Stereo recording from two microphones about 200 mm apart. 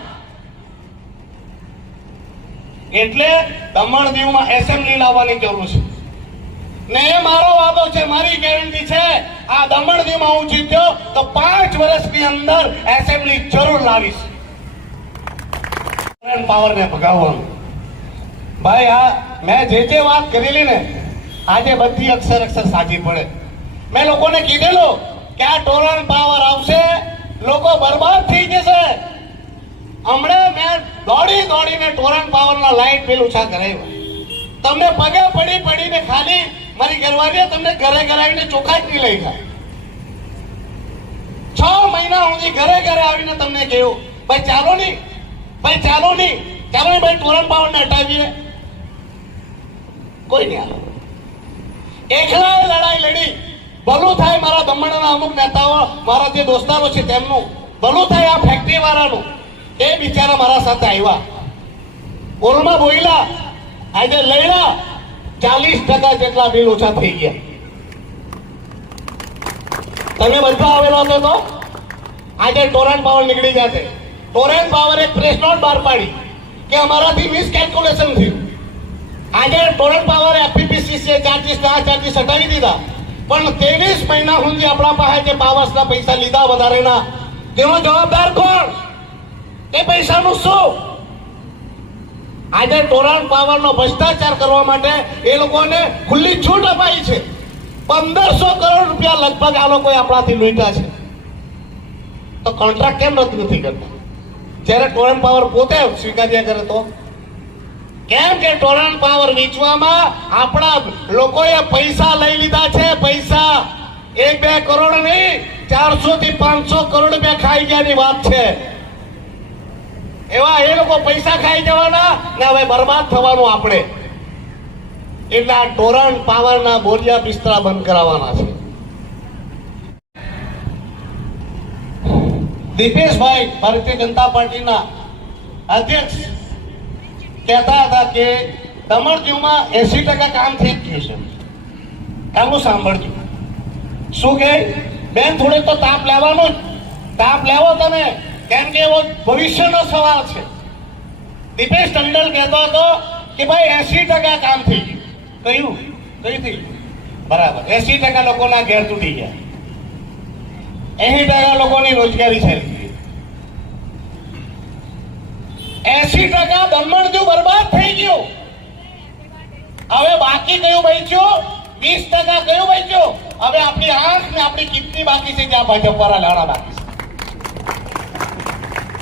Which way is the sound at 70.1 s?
30° right (ahead or behind).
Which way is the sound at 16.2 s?
30° right (ahead or behind).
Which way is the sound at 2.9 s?
35° right (ahead or behind).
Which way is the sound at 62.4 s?
30° right (ahead or behind).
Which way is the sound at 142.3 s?
35° right (ahead or behind).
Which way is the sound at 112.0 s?
30° right (ahead or behind).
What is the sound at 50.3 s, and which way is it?
A man's voice, 30° right (ahead or behind).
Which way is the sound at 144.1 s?
35° right (ahead or behind).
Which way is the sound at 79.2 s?
30° right (ahead or behind).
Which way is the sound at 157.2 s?
35° right (ahead or behind).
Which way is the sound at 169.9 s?
35° right (ahead or behind).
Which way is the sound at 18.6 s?
30° right (ahead or behind).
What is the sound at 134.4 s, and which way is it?
A man's voice, 30° right (ahead or behind).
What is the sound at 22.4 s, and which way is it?
A man's voice, 35° right (ahead or behind).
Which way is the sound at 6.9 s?
30° right (ahead or behind).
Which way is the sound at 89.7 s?
30° right (ahead or behind).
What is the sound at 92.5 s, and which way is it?
A man's voice, 30° right (ahead or behind).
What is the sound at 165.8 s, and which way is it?
A man's voice, 30° right (ahead or behind).